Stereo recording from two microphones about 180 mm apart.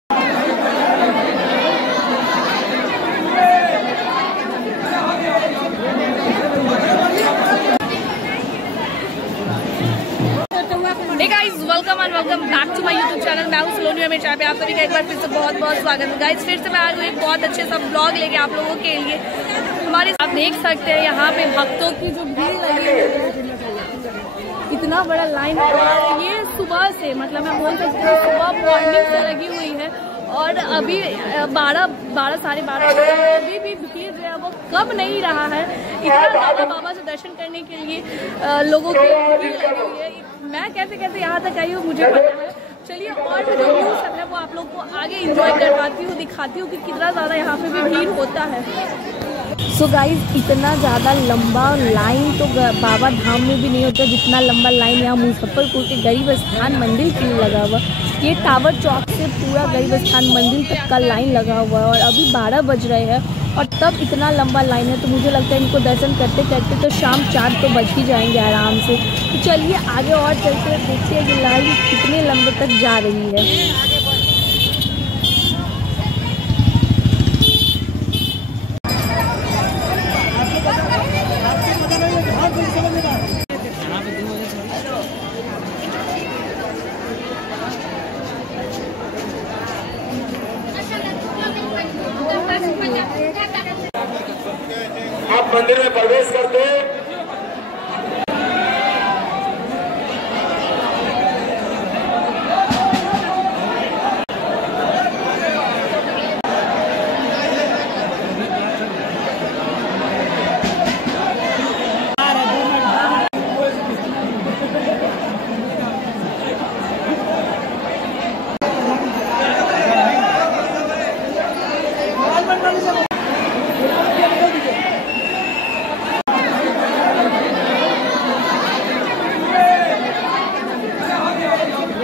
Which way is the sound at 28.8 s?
25° left (ahead or behind).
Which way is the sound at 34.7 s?
5° right (ahead or behind).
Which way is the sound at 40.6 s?
5° right (ahead or behind).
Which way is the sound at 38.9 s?
50° left (ahead or behind).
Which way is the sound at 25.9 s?
10° right (ahead or behind).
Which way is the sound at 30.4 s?
5° right (ahead or behind).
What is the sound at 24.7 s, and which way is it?
Speech, 15° right (ahead or behind).